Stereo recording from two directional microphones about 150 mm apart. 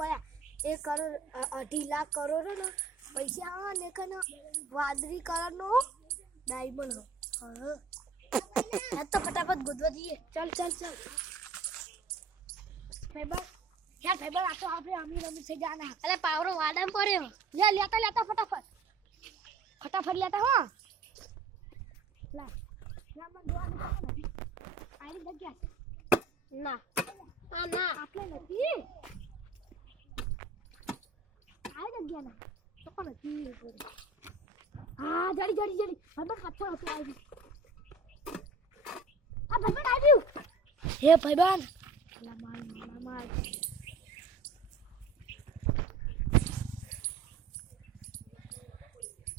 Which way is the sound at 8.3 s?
Centre (ahead or behind).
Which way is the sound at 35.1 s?
30° left (ahead or behind).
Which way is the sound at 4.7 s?
10° right (ahead or behind).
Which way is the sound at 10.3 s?
15° right (ahead or behind).